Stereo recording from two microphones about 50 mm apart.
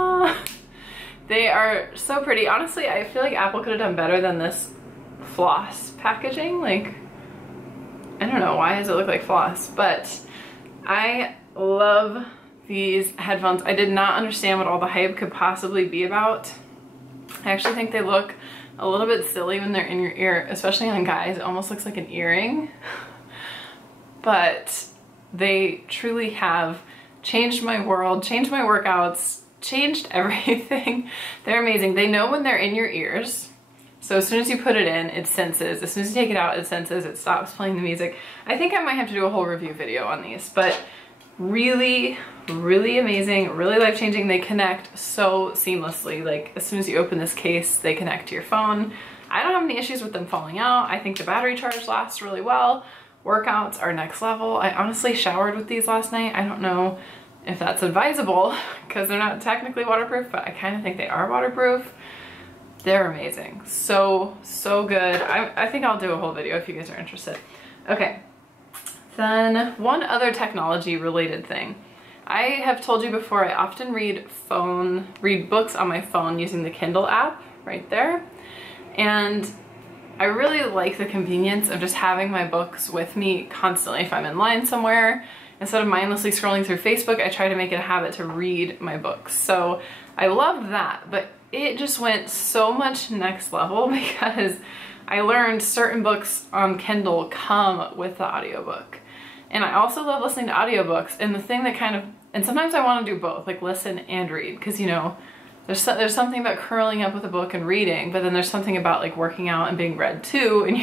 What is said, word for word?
They are so pretty. Honestly, I feel like Apple could have done better than this floss packaging. Like, I don't know, why does it look like floss? But I love these headphones. I did not understand what all the hype could possibly be about. I actually think they look a little bit silly when they're in your ear, especially on guys. It almost looks like an earring. But they truly have changed my world, changed my workouts, changed everything. They're amazing. They know when they're in your ears. So as soon as you put it in, it senses. As soon as you take it out, it senses. It stops playing the music. I think I might have to do a whole review video on these, but really, really amazing, really life-changing. They connect so seamlessly. Like, as soon as you open this case, they connect to your phone. I don't have any issues with them falling out. I think the battery charge lasts really well. Workouts are next level. I honestly showered with these last night. I don't know if that's advisable because they're not technically waterproof, but I kind of think they are waterproof. They're amazing. So, so good. I, I think I'll do a whole video if you guys are interested. Okay. Then one other technology related thing. I have told you before, I often read phone, read books on my phone using the Kindle app right there. And I really like the convenience of just having my books with me constantly. If I'm in line somewhere, instead of mindlessly scrolling through Facebook, I try to make it a habit to read my books. So I love that, but it just went so much next level because I learned certain books on Kindle come with the audiobook. And I also love listening to audiobooks, and the thing that kind of, and sometimes I want to do both, like listen and read, because you know, there's, so, there's something about curling up with a book and reading, but then there's something about like working out and being read to, and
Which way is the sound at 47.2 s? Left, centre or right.
Left.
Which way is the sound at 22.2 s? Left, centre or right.
Left.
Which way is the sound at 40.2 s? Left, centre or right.
Centre.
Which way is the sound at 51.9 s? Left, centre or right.
Left.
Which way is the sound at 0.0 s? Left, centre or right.
Centre.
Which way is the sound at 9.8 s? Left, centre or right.
Left.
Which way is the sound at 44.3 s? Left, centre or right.
Centre.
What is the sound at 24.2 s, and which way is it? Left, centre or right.
A woman's voice, centre.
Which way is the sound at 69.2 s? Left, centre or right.
Centre.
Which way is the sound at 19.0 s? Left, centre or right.
Left.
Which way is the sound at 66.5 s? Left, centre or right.
Left.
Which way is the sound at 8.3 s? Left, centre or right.
Centre.